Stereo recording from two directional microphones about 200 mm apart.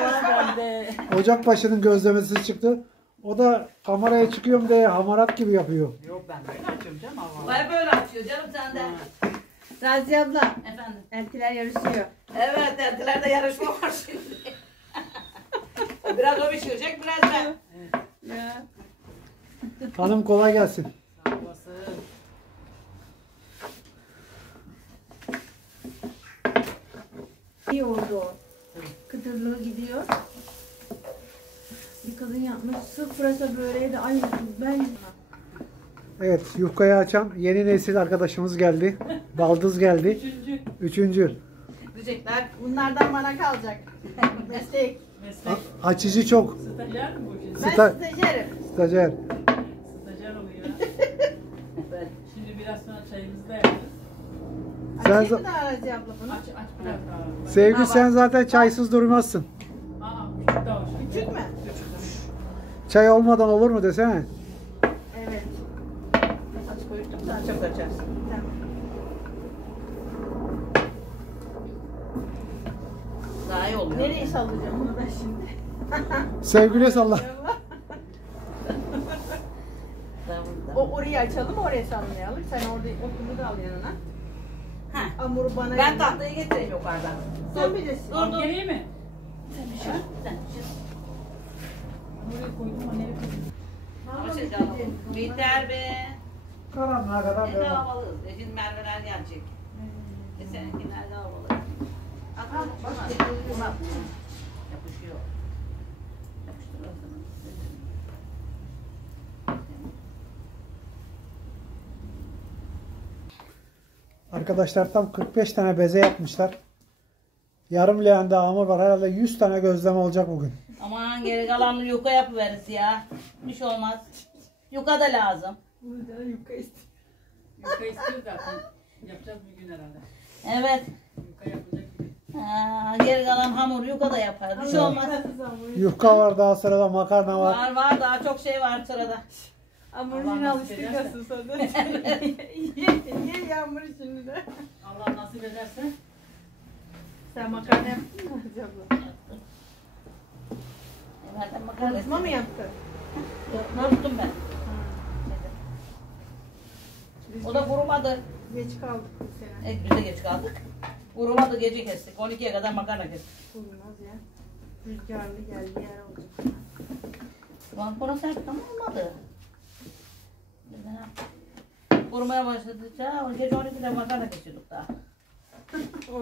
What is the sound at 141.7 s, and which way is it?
Speech, 30° right (ahead or behind).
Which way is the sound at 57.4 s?
5° right (ahead or behind).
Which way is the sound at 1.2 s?
20° right (ahead or behind).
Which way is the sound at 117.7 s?
20° right (ahead or behind).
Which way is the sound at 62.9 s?
Centre (ahead or behind).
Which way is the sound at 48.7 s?
5° right (ahead or behind).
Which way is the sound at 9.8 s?
40° right (ahead or behind).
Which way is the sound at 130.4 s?
25° right (ahead or behind).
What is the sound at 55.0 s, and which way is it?
Speech, 5° right (ahead or behind).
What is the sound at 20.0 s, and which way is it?
Speech, 25° right (ahead or behind).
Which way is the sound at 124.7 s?
25° right (ahead or behind).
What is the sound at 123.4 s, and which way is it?
Speech, centre (ahead or behind).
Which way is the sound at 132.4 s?
30° right (ahead or behind).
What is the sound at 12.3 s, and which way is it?
Speech, centre (ahead or behind).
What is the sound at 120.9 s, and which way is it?
Speech, 30° right (ahead or behind).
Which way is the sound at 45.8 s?
20° right (ahead or behind).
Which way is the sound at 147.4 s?
10° left (ahead or behind).